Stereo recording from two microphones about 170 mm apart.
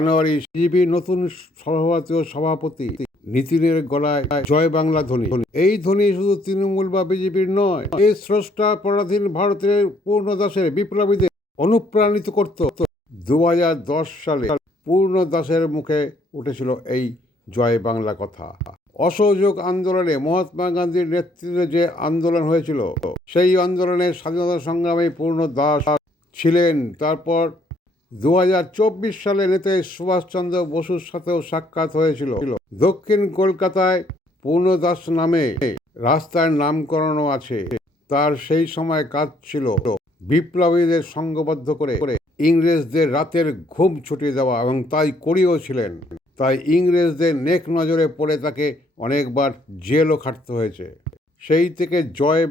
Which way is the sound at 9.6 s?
30° left (ahead or behind).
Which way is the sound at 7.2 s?
50° left (ahead or behind).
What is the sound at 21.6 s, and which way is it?
Speech, 55° left (ahead or behind).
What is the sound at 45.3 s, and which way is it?
Speech, 60° left (ahead or behind).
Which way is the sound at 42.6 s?
55° left (ahead or behind).